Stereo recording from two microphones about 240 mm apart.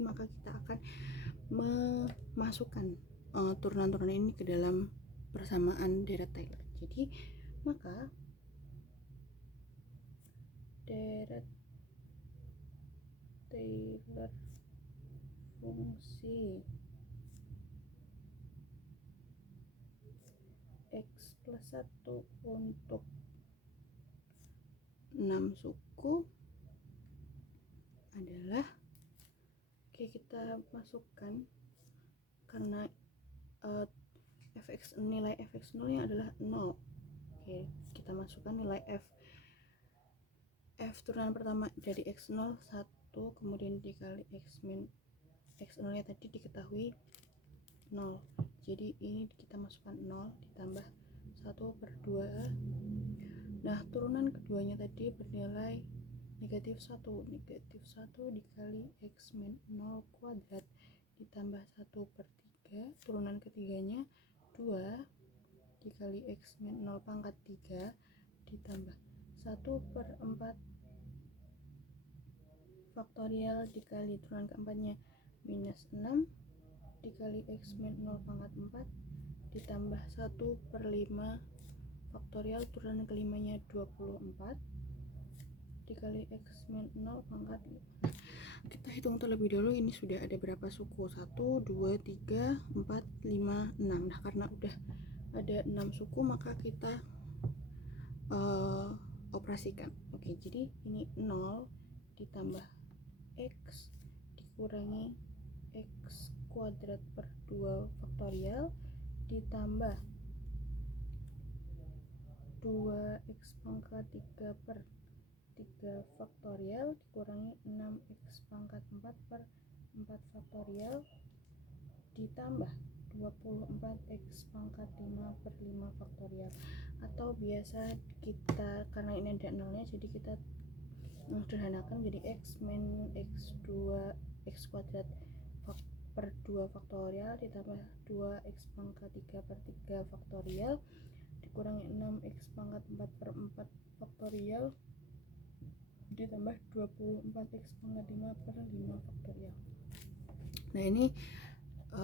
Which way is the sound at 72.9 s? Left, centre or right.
Left.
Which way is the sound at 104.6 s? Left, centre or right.
Left.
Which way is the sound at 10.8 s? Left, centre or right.
Left.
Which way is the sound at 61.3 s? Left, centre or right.
Left.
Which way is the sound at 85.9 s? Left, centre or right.
Left.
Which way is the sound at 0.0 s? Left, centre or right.
Left.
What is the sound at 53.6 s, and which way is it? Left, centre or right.
A woman's voice, left.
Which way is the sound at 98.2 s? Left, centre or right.
Left.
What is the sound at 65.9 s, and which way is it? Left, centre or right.
A woman's voice, left.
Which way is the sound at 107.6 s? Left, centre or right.
Left.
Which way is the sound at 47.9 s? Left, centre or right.
Left.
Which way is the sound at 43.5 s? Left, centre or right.
Left.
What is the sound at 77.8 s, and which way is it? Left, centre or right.
A woman's voice, left.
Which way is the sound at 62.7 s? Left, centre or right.
Left.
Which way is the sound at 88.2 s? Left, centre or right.
Left.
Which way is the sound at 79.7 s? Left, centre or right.
Left.